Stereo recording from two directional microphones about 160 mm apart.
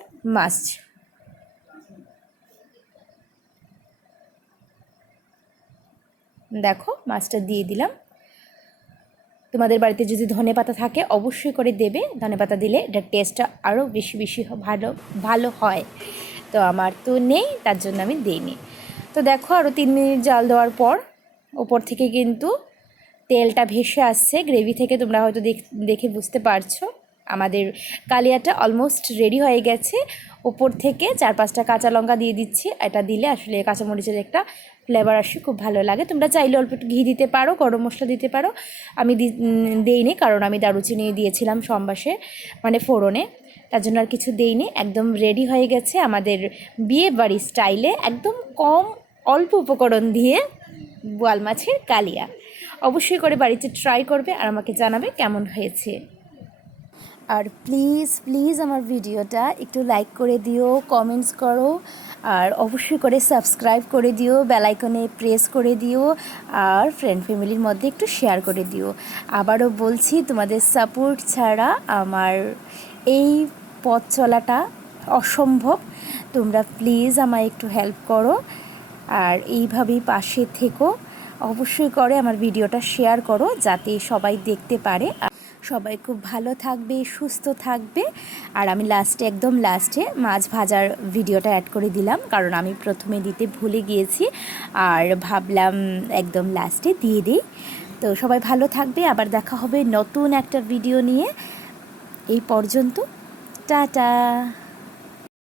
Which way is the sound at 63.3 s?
20° right (ahead or behind).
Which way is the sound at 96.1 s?
15° right (ahead or behind).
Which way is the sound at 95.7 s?
5° left (ahead or behind).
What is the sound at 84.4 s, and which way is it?
Speech, 15° right (ahead or behind).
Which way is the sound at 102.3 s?
20° right (ahead or behind).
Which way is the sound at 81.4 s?
20° right (ahead or behind).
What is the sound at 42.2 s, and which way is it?
A woman's voice, 5° right (ahead or behind).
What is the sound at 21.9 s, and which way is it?
A woman's voice, 10° right (ahead or behind).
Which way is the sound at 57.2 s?
20° right (ahead or behind).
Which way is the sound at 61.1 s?
25° right (ahead or behind).